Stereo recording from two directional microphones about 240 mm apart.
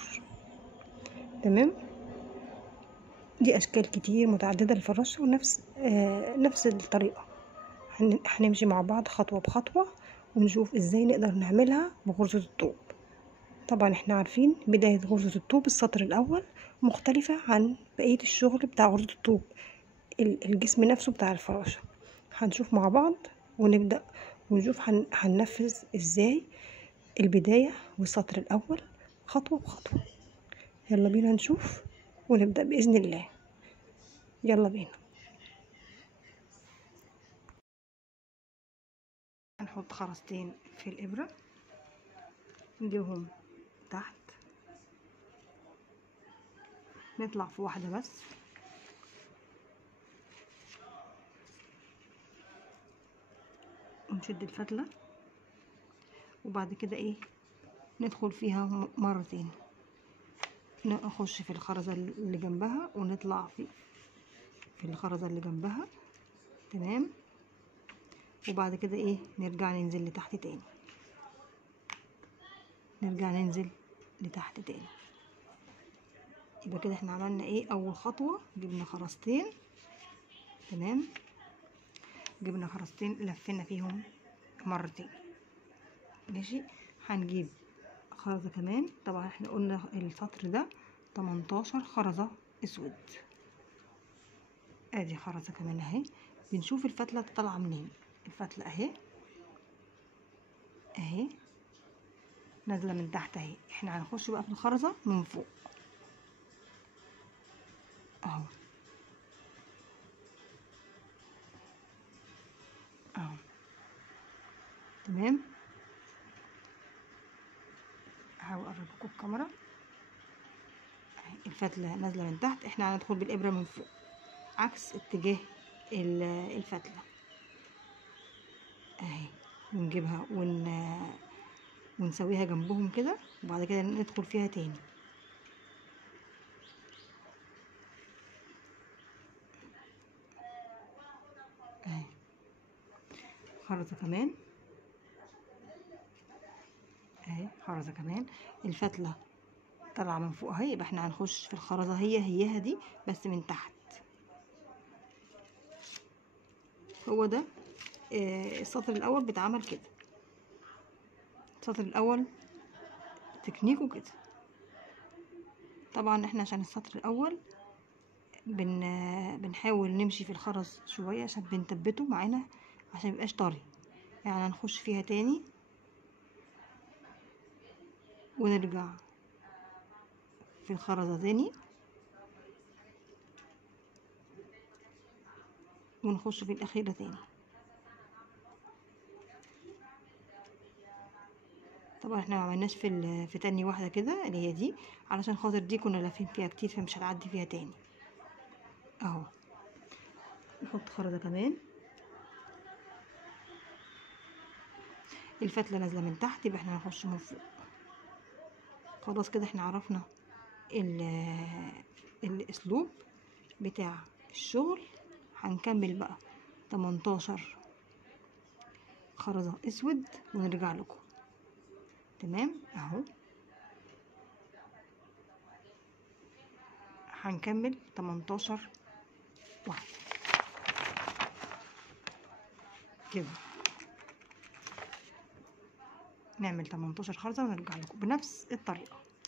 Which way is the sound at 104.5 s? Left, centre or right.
Right.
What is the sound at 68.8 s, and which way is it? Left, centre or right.
Speech, right.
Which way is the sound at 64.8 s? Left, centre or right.
Right.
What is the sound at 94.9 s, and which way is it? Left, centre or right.
Speech, centre.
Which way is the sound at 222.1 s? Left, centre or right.
Right.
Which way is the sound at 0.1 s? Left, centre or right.
Right.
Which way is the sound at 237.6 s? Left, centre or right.
Centre.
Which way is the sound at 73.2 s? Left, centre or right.
Right.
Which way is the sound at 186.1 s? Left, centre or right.
Right.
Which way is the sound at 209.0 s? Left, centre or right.
Right.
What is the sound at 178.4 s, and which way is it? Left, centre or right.
Speech, right.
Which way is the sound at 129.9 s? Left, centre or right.
Right.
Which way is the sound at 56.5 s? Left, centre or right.
Centre.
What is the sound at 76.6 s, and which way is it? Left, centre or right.
Speech, right.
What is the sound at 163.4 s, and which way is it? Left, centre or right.
Speech, right.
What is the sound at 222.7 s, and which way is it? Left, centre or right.
Speech, centre.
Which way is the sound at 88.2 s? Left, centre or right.
Left.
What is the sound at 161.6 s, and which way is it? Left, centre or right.
Speech, right.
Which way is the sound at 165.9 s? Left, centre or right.
Right.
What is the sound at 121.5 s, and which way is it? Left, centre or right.
Speech, right.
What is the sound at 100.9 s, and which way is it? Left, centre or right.
Speech, right.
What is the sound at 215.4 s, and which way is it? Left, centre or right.
Speech, right.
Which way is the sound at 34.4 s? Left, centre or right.
Right.